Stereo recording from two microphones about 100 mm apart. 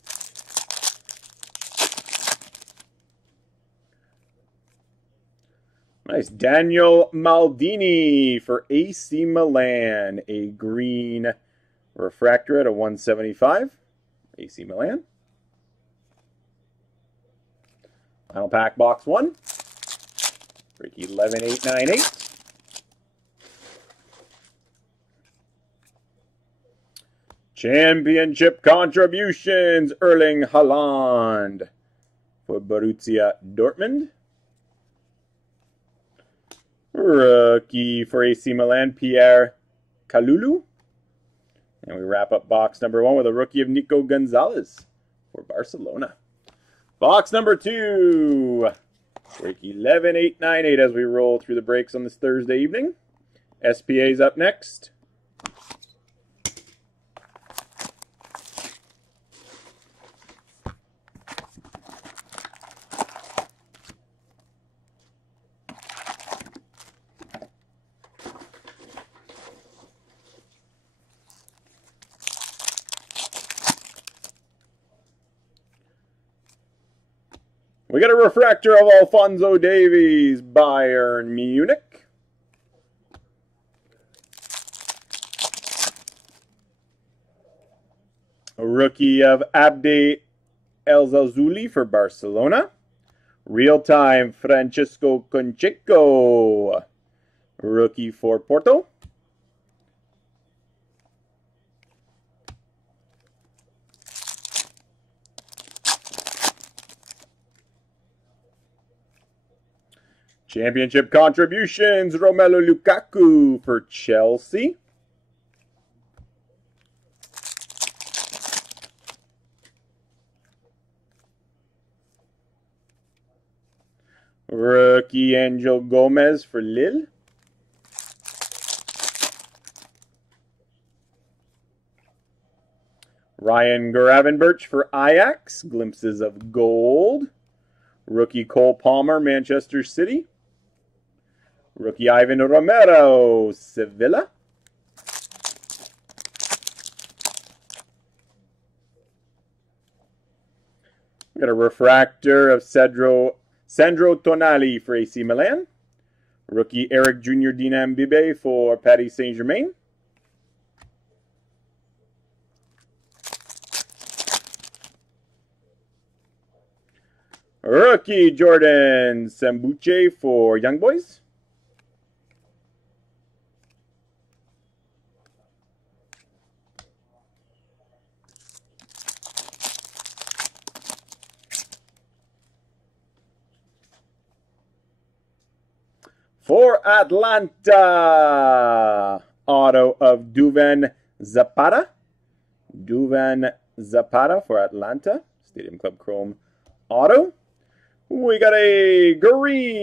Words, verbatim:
Nice. Daniel Maldini for A C Milan. A green refractor at a one seventy-five. A C Milan. Final pack, box one. Break eleven eight ninety-eight. Championship contributions. Erling Haaland for Borussia Dortmund. Rookie for A C Milan, Pierre Kalulu. And we wrap up box number one with a rookie of Nico Gonzalez for Barcelona. Box number two. Break eleven eight ninety-eight as we roll through the breaks on this Thursday evening. S P A's up next. We got a refractor of Alphonso Davies, Bayern Munich. A rookie of Abde El Zazuli for Barcelona. Real-time Francisco Concheco, rookie for Porto. Championship contributions, Romelu Lukaku for Chelsea. Rookie Angel Gomez for Lille. Ryan Gravenberch for Ajax, glimpses of gold. Rookie Cole Palmer, Manchester City. Rookie Ivan Romero, Sevilla. We got a refractor of Cedro, Sandro Tonali for A C Milan. Rookie Eric Junior Dinambibe for Paris Saint-Germain. Rookie Jordan Sambuche for Young Boys. For Atlanta, auto of Duvan Zapata. Duvan Zapata for Atlanta. Stadium Club Chrome auto. We got a green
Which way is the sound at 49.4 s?
25° left (ahead or behind).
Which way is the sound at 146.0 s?
5° left (ahead or behind).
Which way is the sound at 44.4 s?
5° right (ahead or behind).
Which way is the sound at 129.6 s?
10° right (ahead or behind).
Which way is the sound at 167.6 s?
5° left (ahead or behind).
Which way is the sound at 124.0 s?
Centre (ahead or behind).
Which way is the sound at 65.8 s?
Centre (ahead or behind).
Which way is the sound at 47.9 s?
5° left (ahead or behind).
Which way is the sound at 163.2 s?
5° left (ahead or behind).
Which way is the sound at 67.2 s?
5° left (ahead or behind).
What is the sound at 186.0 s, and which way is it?
Speech, 5° right (ahead or behind).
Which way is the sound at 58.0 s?
10° left (ahead or behind).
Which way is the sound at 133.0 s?
Centre (ahead or behind).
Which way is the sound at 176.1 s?
15° left (ahead or behind).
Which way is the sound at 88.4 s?
Centre (ahead or behind).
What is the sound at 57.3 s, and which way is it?
Walk, 10° left (ahead or behind).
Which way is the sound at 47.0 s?
Centre (ahead or behind).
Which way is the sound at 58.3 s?
10° right (ahead or behind).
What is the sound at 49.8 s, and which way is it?
Speech, 15° left (ahead or behind).